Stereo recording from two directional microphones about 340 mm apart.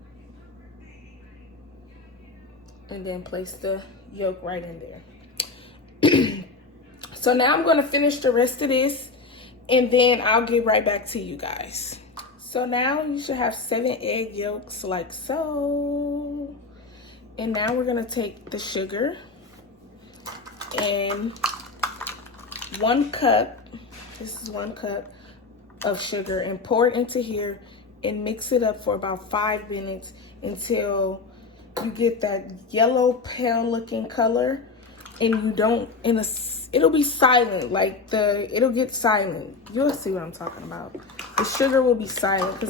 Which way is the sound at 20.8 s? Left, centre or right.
Centre.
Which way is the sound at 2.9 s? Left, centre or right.
Centre.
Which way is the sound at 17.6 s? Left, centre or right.
Centre.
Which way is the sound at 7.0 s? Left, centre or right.
Centre.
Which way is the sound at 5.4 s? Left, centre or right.
Centre.